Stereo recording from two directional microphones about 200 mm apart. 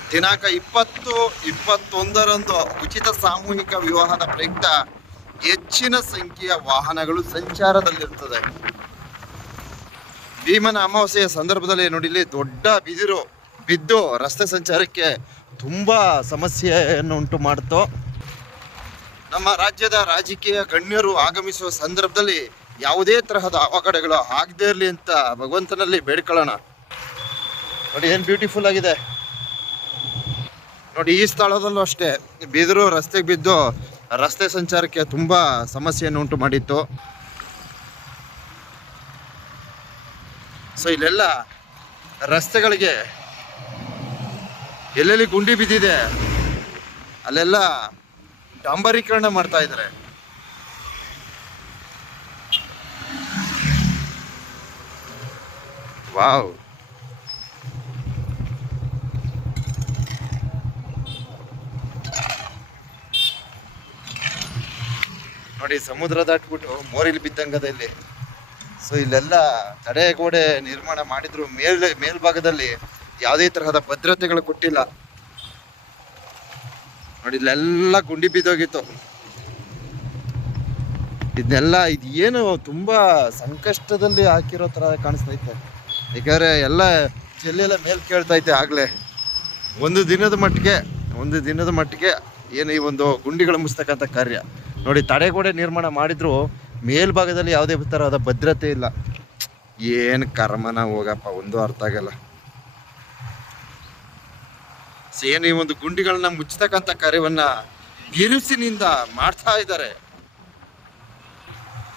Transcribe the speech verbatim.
ದಿನಾಂಕ ಇಪ್ಪತ್ತು ಇಪ್ಪತ್ತೊಂದರಂದು ಉಚಿತ ಸಾಮೂಹಿಕ ವಿವಾಹದ ಪ್ರಯುಕ್ತ ಹೆಚ್ಚಿನ ಸಂಖ್ಯೆಯ ವಾಹನಗಳು ಸಂಚಾರದಲ್ಲಿರುತ್ತದೆ. ಭೀಮನ ಅಮಾವಾಸ್ಯೆಯ ಸಂದರ್ಭದಲ್ಲಿ ನೋಡಿ, ಇಲ್ಲಿ ದೊಡ್ಡ ಬಿದಿರು ಬಿದ್ದು ರಸ್ತೆ ಸಂಚಾರಕ್ಕೆ ತುಂಬ ಸಮಸ್ಯೆಯನ್ನು ಉಂಟು ಮಾಡ್ತು. ನಮ್ಮ ರಾಜ್ಯದ ರಾಜಕೀಯ ಗಣ್ಯರು ಆಗಮಿಸುವ ಸಂದರ್ಭದಲ್ಲಿ ಯಾವುದೇ ತರಹದ ಅವಘಡಗಳು ಆಗದೇ ಇರಲಿ ಅಂತ ಭಗವಂತನಲ್ಲಿ ಬೇಡ್ಕೊಳ್ಳೋಣ. ನೋಡಿ ಏನು ಬ್ಯೂಟಿಫುಲ್ ಆಗಿದೆ ನೋಡಿ. ಈ ಸ್ಥಳದಲ್ಲೂ ಅಷ್ಟೇ ಬಿದಿರು ರಸ್ತೆಗೆ ಬಿದ್ದು ರಸ್ತೆ ಸಂಚಾರಕ್ಕೆ ತುಂಬ ಸಮಸ್ಯೆಯನ್ನು ಉಂಟು ಮಾಡಿತ್ತು. ಸೊ ಇಲ್ಲೆಲ್ಲ ರಸ್ತೆಗಳಿಗೆ ಎಲ್ಲೆಲ್ಲಿ ಗುಂಡಿ ಬಿದ್ದಿದೆ ಅಲ್ಲೆಲ್ಲ ಡಾಂಬರೀಕರಣ ಮಾಡ್ತಾ ಇದ್ದಾರೆ. ವಾವ್, ನೋಡಿ ಸಮುದ್ರ ದಾಟ್ಬಿಟ್ಟು ಮೋರಿಲಿ ಬಿದ್ದಂಗದ ಇಲ್ಲಿ. ಸೊ ಇಲ್ಲೆಲ್ಲ ತಡೆಗೋಡೆ ನಿರ್ಮಾಣ ಮಾಡಿದ್ರು, ಮೇಲ್ ಮೇಲ್ಭಾಗದಲ್ಲಿ ಯಾವುದೇ ತರಹದ ಭದ್ರತೆಗಳು ಕೊಟ್ಟಿಲ್ಲ ನೋಡಿ. ಇಲ್ಲೆಲ್ಲ ಗುಂಡಿ ಬಿದ್ದೋಗಿತ್ತು. ಇದನ್ನೆಲ್ಲ ಇದು ಏನು ತುಂಬಾ ಸಂಕಷ್ಟದಲ್ಲಿ ಹಾಕಿರೋ ತರ ಕಾಣಿಸ್ತೈತೆ. ಯಾಕಂದ್ರೆ ಎಲ್ಲ ಚೆಲ್ಲೆಲ್ಲ ಮೇಲ್ ಕೇಳ್ತೈತೆ. ಆಗ್ಲೇ ಒಂದು ದಿನದ ಮಟ್ಟಿಗೆ ಒಂದು ದಿನದ ಮಟ್ಟಿಗೆ ಏನು ಈ ಒಂದು ಗುಂಡಿಗಳು ಮುಚ್ತಕ್ಕಂಥ ಕಾರ್ಯ ನೋಡಿ. ತಡೆಗೋಡೆ ನಿರ್ಮಾಣ ಮಾಡಿದ್ರು ಮೇಲ್ಭಾಗದಲ್ಲಿ ಯಾವುದೇ ತರಹದ ಭದ್ರತೆ ಇಲ್ಲ. ಏನು ಕರ್ಮನ ಹೋಗಪ್ಪ, ಒಂದು ಅರ್ಥ ಆಗಲ್ಲ. ಏನು ಈ ಒಂದು ಗುಂಡಿಗಳನ್ನ ಮುಚ್ಚತಕ್ಕಂಥ ಕಾರ್ಯವನ್ನ ಬಿರುಸಿನಿಂದ ಮಾಡ್ತಾ ಇದ್ದಾರೆ.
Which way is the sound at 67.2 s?
Centre (ahead or behind).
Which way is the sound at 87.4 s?
25° left (ahead or behind).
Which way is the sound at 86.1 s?
Centre (ahead or behind).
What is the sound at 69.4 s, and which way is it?
Speech, 5° right (ahead or behind).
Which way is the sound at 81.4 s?
Centre (ahead or behind).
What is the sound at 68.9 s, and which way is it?
Speech, 15° left (ahead or behind).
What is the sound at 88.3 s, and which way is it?
Speech, 10° right (ahead or behind).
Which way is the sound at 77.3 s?
5° left (ahead or behind).